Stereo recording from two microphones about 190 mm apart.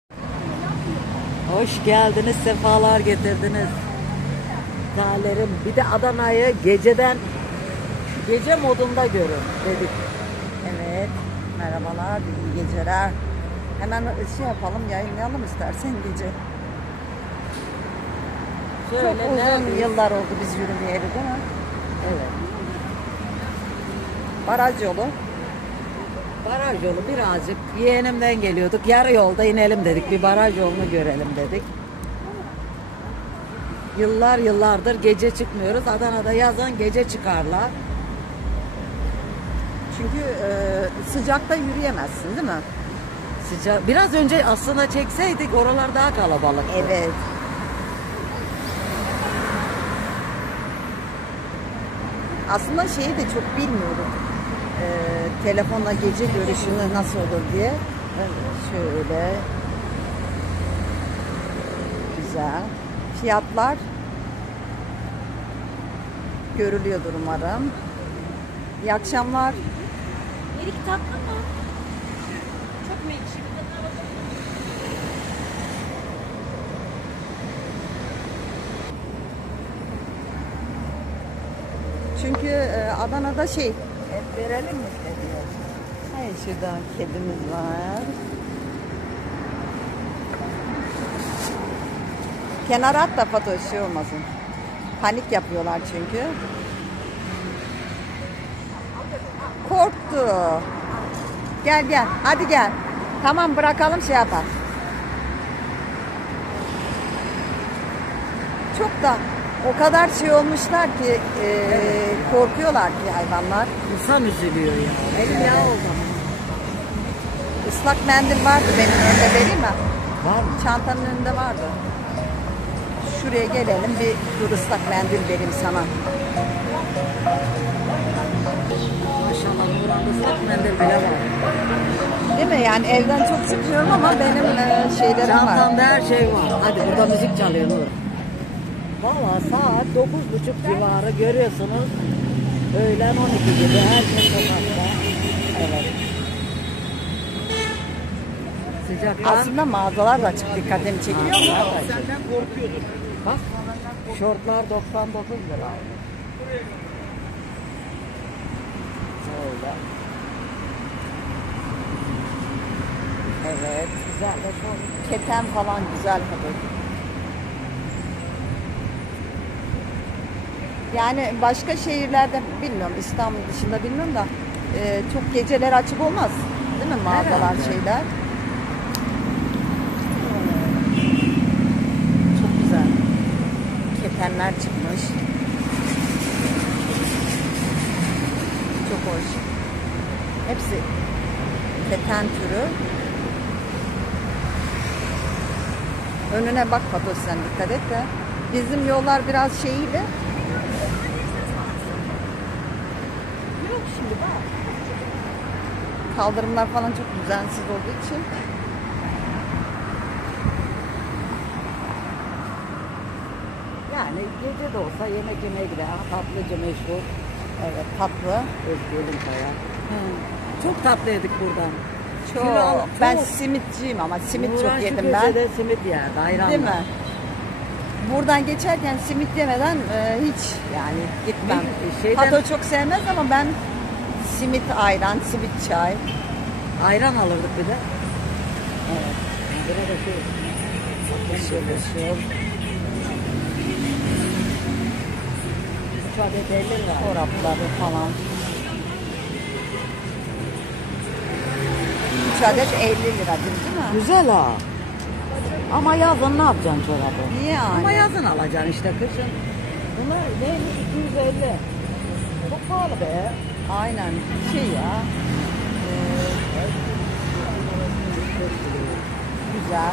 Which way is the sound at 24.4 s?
Centre (ahead or behind).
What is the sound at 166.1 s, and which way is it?
A woman's voice, centre (ahead or behind).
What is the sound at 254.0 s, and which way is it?
Speech, 40° left (ahead or behind).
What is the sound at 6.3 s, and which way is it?
Speech, 10° left (ahead or behind).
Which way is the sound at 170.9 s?
Centre (ahead or behind).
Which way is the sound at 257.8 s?
55° left (ahead or behind).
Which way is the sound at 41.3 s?
10° right (ahead or behind).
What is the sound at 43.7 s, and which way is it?
Speech, 65° right (ahead or behind).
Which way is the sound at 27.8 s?
55° right (ahead or behind).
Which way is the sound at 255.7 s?
25° left (ahead or behind).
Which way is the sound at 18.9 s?
30° left (ahead or behind).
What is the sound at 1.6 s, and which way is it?
Speech, 35° left (ahead or behind).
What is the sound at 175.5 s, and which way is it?
Speech, 5° left (ahead or behind).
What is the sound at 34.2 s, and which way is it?
Speech, 55° right (ahead or behind).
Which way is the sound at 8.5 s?
25° left (ahead or behind).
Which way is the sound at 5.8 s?
25° left (ahead or behind).